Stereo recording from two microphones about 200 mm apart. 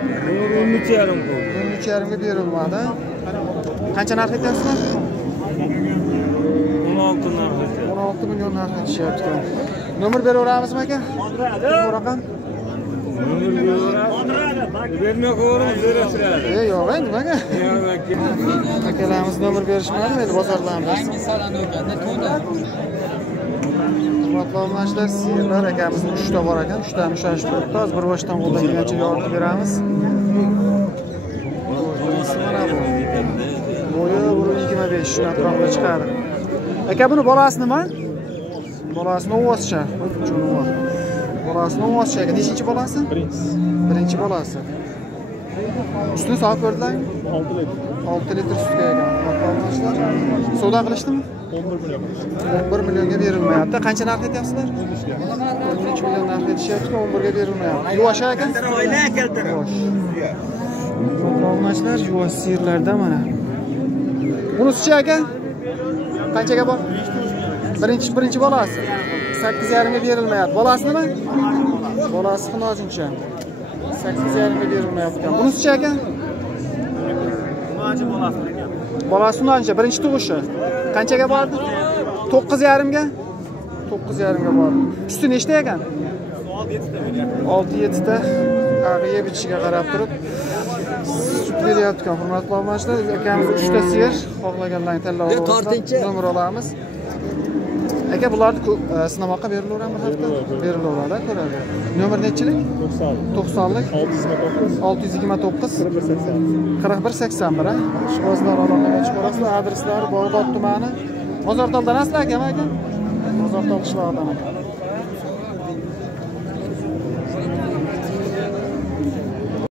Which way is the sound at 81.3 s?
30° left (ahead or behind).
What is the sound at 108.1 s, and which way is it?
Speech, 15° right (ahead or behind).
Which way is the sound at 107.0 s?
Centre (ahead or behind).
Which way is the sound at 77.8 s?
10° right (ahead or behind).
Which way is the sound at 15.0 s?
55° left (ahead or behind).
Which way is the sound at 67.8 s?
5° right (ahead or behind).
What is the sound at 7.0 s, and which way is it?
Speech, 50° left (ahead or behind).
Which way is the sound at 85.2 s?
Centre (ahead or behind).